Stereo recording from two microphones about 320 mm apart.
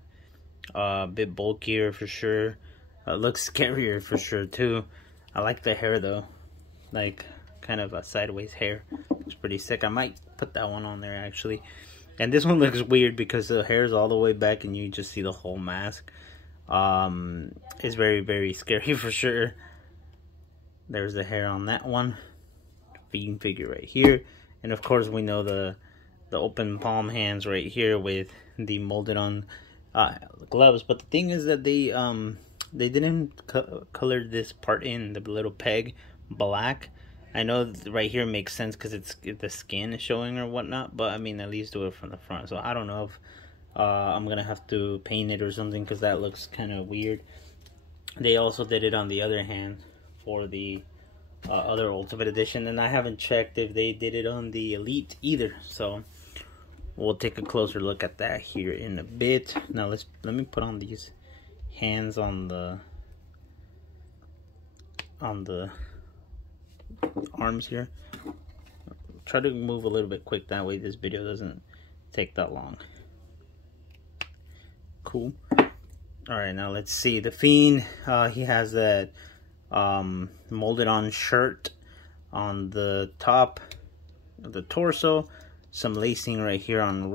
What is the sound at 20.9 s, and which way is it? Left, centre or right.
Speech, centre.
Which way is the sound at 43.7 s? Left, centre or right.
Centre.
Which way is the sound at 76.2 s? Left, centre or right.
Centre.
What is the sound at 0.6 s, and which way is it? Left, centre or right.
Speech, centre.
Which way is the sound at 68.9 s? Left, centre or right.
Centre.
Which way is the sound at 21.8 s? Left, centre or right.
Centre.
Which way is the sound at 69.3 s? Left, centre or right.
Centre.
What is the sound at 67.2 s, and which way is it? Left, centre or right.
Speech, centre.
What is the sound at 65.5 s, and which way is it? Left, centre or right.
Speech, centre.